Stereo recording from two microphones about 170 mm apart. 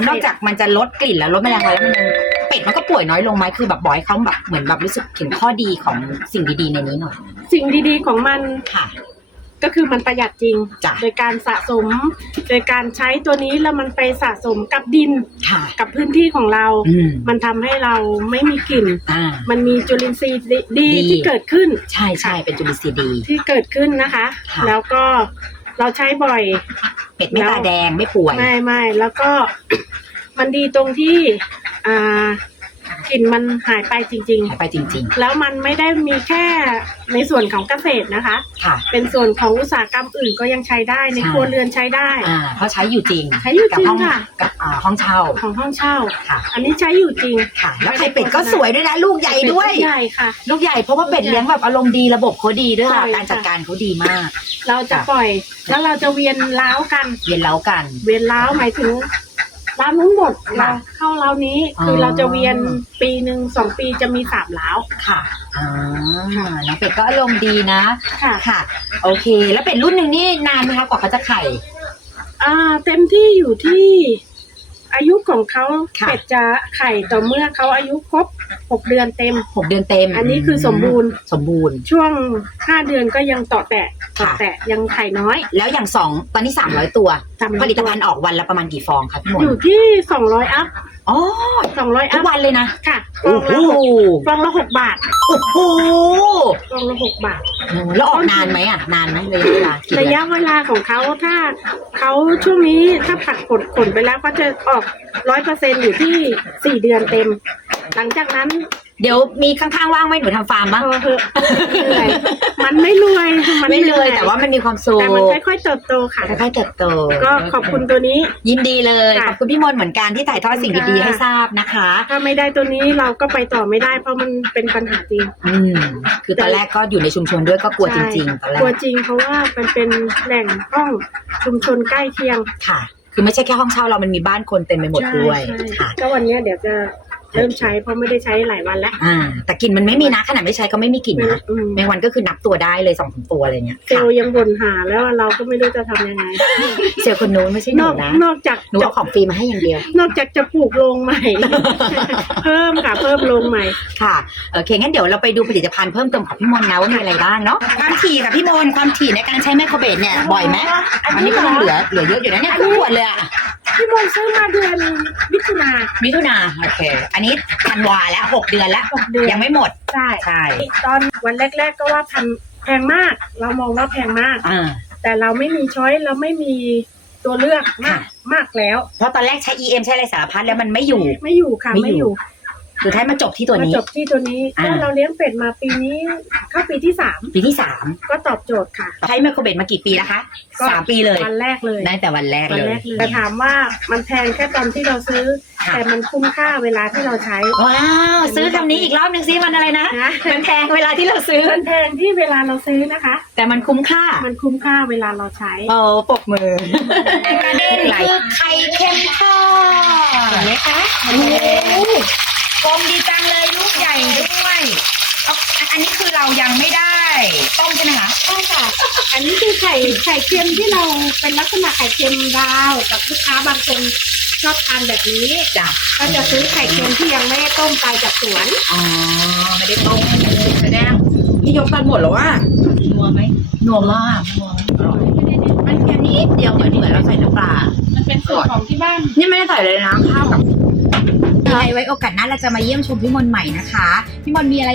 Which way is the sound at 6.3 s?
20° left (ahead or behind).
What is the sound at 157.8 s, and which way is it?
Speech, 50° left (ahead or behind).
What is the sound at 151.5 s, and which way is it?
A woman's voice, 15° left (ahead or behind).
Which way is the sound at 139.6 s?
20° left (ahead or behind).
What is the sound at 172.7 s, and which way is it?
Speech, 5° right (ahead or behind).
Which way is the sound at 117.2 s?
20° right (ahead or behind).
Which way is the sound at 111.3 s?
15° left (ahead or behind).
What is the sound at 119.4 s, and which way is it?
Speech, 15° left (ahead or behind).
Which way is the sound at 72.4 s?
20° right (ahead or behind).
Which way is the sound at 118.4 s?
20° left (ahead or behind).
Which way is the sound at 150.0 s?
Centre (ahead or behind).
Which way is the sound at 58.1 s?
10° right (ahead or behind).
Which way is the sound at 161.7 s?
25° left (ahead or behind).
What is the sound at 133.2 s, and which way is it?
Speech, 20° left (ahead or behind).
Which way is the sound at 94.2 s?
Centre (ahead or behind).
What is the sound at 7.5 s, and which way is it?
Speech, 15° right (ahead or behind).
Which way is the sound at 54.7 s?
20° right (ahead or behind).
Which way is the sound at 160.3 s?
20° left (ahead or behind).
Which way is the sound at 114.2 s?
15° left (ahead or behind).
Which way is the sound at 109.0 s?
15° left (ahead or behind).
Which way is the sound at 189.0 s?
70° left (ahead or behind).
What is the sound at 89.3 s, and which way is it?
Speech, 15° right (ahead or behind).